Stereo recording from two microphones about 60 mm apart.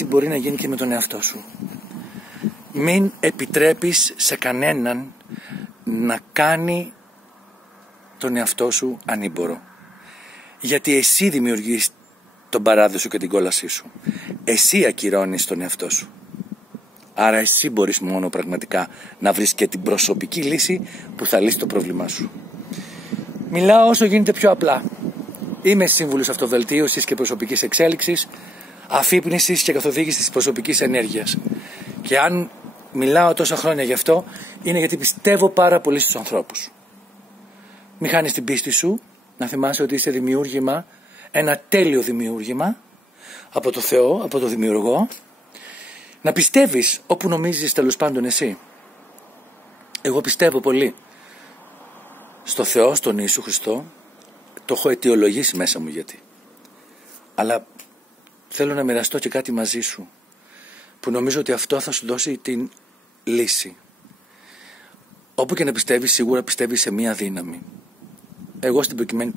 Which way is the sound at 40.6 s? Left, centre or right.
Right.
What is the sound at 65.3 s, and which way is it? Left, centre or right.
Speech, centre.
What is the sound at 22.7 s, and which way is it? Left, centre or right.
Vehicle, centre.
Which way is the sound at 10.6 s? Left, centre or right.
Right.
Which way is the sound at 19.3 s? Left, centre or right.
Centre.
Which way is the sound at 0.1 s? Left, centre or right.
Right.